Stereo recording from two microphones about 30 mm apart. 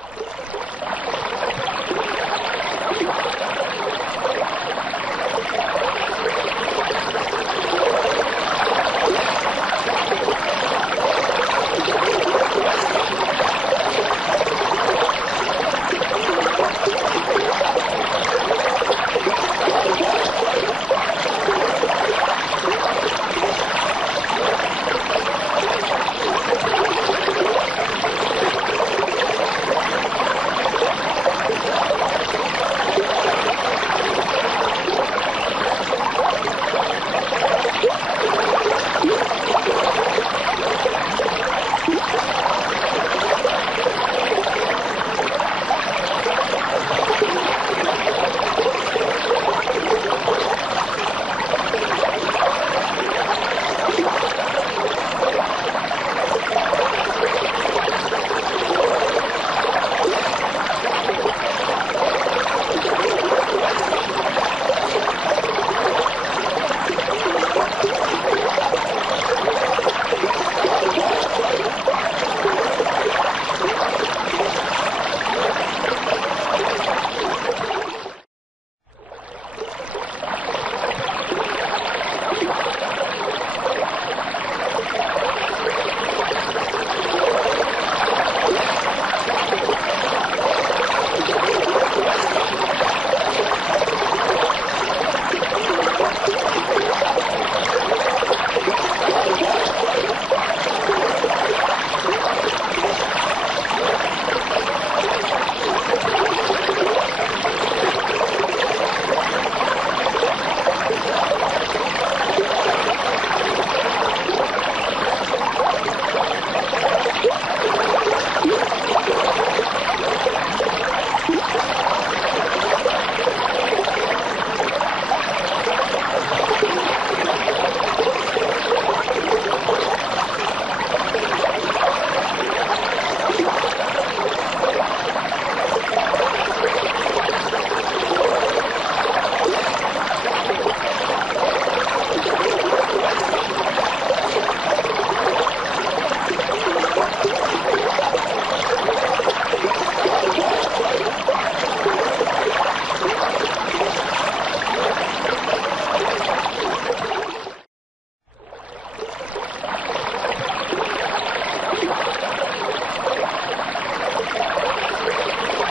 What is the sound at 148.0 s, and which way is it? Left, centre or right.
Stream, right.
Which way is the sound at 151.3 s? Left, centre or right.
Centre.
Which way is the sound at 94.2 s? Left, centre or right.
Right.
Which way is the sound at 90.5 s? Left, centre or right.
Right.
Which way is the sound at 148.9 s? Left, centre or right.
Right.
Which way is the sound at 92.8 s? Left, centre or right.
Right.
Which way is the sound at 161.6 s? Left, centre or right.
Right.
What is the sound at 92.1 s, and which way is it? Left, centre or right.
Stream, right.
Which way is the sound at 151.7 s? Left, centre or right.
Right.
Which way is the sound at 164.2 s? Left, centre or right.
Right.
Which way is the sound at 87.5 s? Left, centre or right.
Right.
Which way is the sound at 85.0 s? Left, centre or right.
Right.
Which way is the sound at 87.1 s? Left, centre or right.
Right.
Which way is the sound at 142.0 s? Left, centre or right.
Right.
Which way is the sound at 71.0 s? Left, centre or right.
Centre.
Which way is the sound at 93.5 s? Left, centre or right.
Right.